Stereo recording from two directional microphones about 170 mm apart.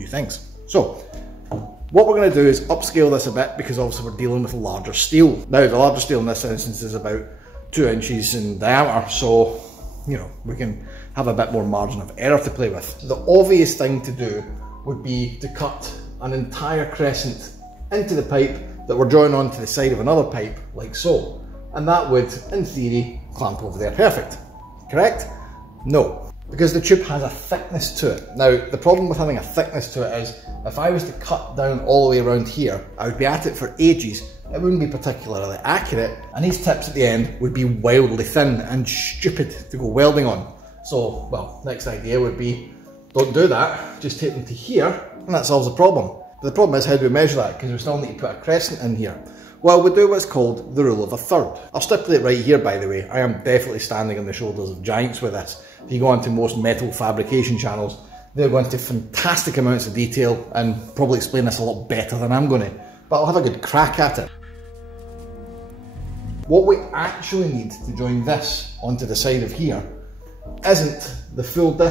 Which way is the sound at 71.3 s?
10° right (ahead or behind).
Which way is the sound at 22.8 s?
25° right (ahead or behind).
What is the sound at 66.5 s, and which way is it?
Speech, 10° right (ahead or behind).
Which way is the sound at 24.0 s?
10° right (ahead or behind).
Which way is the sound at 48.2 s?
20° right (ahead or behind).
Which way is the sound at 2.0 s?
10° right (ahead or behind).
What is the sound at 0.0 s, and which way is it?
Speech, 10° right (ahead or behind).